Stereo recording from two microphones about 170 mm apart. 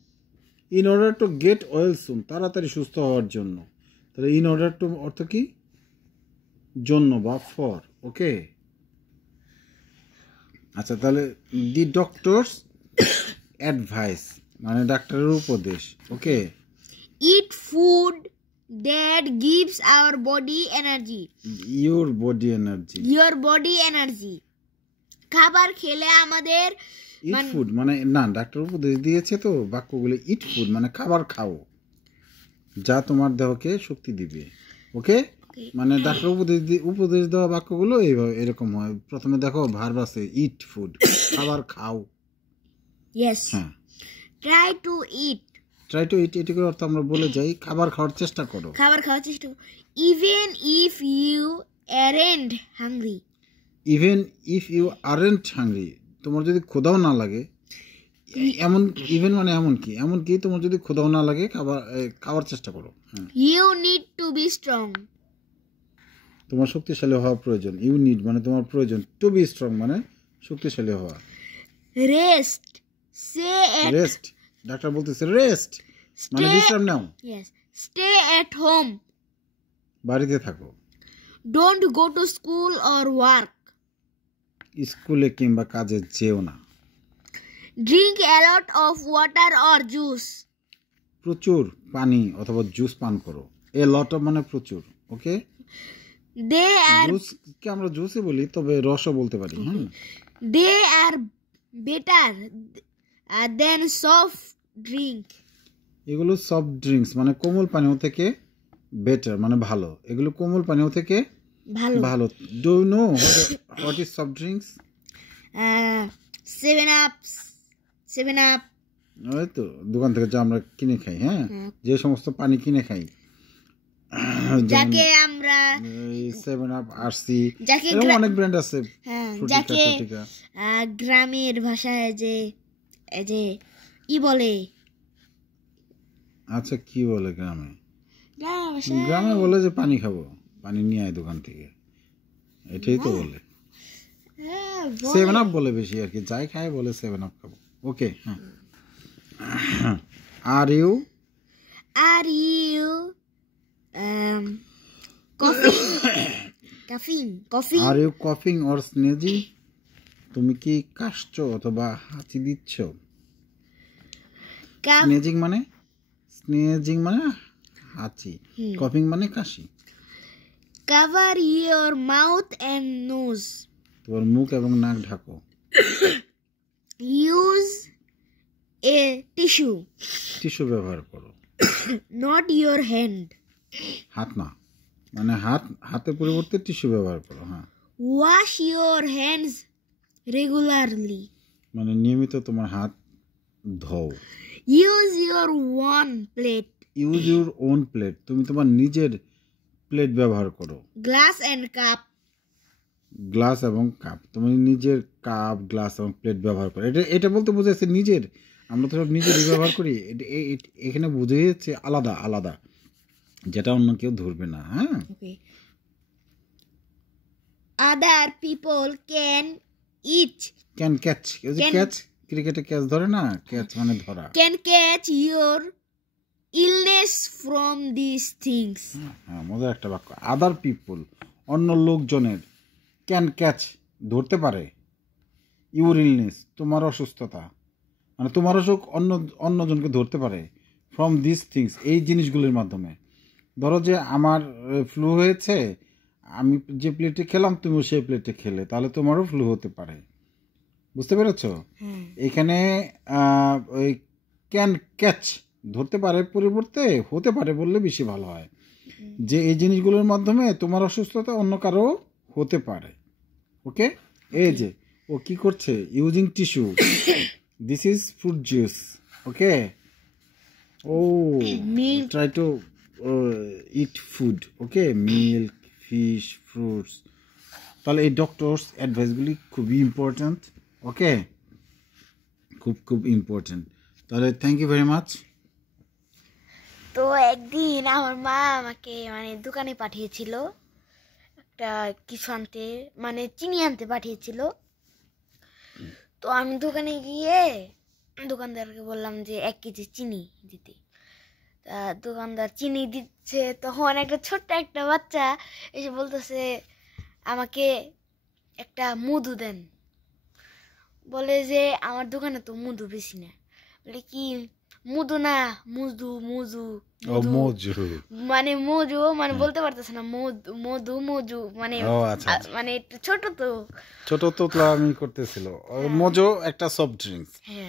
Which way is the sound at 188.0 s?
50° right (ahead or behind).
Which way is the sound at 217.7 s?
50° right (ahead or behind).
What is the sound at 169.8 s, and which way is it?
A child's voice, 55° right (ahead or behind).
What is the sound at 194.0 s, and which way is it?
A child's voice, 55° right (ahead or behind).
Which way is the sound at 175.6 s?
40° right (ahead or behind).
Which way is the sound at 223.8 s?
55° right (ahead or behind).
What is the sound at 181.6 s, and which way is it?
Speech, 50° right (ahead or behind).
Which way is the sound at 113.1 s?
50° right (ahead or behind).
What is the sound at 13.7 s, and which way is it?
Speech, 10° left (ahead or behind).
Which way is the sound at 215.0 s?
45° right (ahead or behind).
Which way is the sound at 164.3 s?
45° right (ahead or behind).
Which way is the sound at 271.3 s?
45° right (ahead or behind).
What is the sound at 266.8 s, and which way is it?
Throat clearing, 50° right (ahead or behind).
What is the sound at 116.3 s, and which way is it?
Speech, 55° right (ahead or behind).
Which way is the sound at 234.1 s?
10° left (ahead or behind).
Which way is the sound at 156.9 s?
55° right (ahead or behind).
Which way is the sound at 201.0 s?
50° right (ahead or behind).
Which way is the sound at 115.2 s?
45° right (ahead or behind).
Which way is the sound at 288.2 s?
Centre (ahead or behind).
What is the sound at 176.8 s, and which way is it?
A woman's voice, 50° right (ahead or behind).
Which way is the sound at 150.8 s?
60° right (ahead or behind).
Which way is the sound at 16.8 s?
50° right (ahead or behind).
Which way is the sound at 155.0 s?
60° right (ahead or behind).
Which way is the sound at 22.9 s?
55° right (ahead or behind).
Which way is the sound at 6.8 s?
10° left (ahead or behind).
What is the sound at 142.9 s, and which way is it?
Babbling, 40° right (ahead or behind).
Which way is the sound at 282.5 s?
10° left (ahead or behind).